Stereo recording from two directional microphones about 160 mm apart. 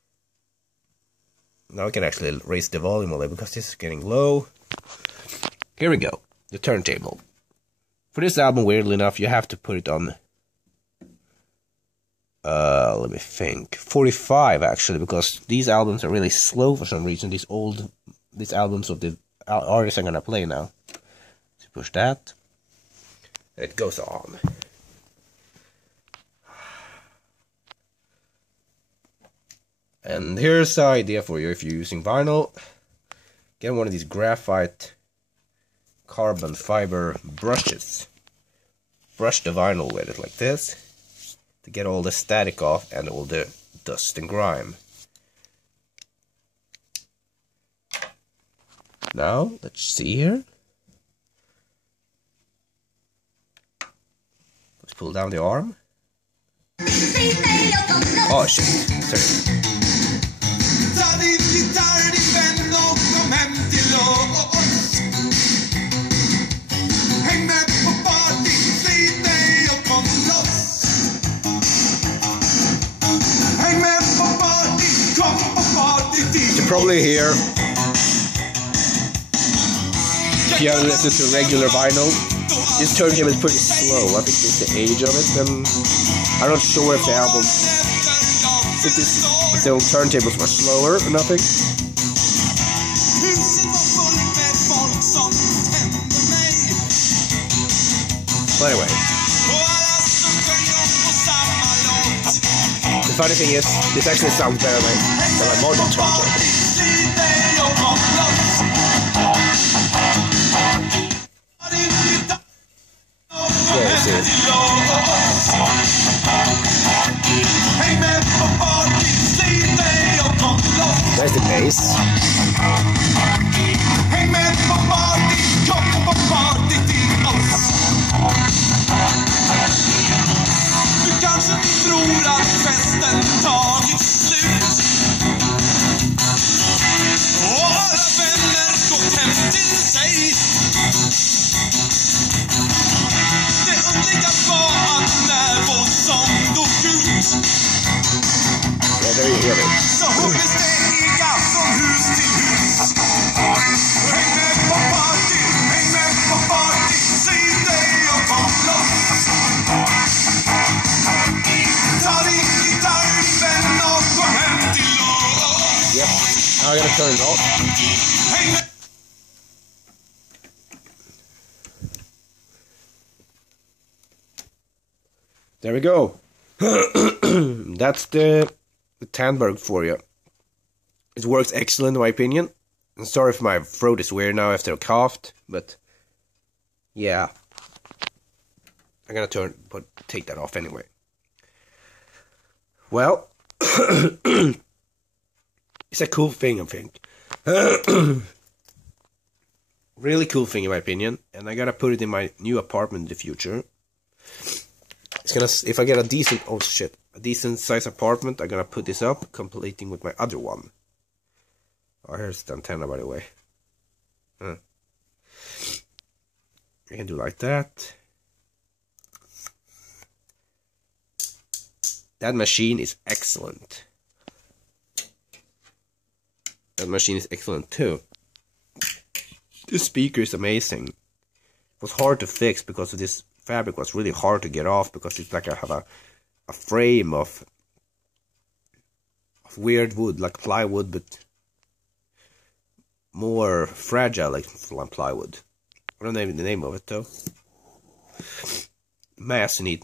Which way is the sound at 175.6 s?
Centre (ahead or behind).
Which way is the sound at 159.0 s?
5° left (ahead or behind).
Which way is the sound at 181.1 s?
10° left (ahead or behind).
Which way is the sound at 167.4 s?
15° left (ahead or behind).